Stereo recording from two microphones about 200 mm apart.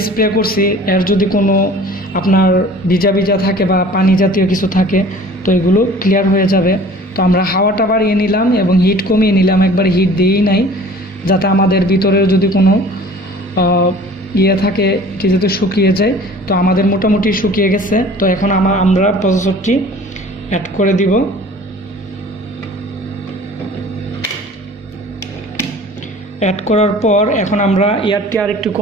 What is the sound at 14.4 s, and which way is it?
A woman's voice, 50° left (ahead or behind).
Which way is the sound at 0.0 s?
50° left (ahead or behind).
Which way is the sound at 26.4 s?
35° left (ahead or behind).